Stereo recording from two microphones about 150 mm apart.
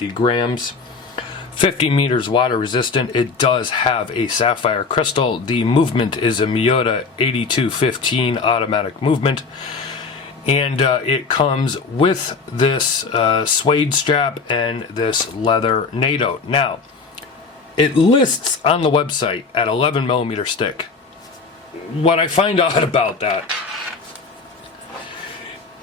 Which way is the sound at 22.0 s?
40° left (ahead or behind).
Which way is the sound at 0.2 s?
30° left (ahead or behind).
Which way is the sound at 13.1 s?
35° left (ahead or behind).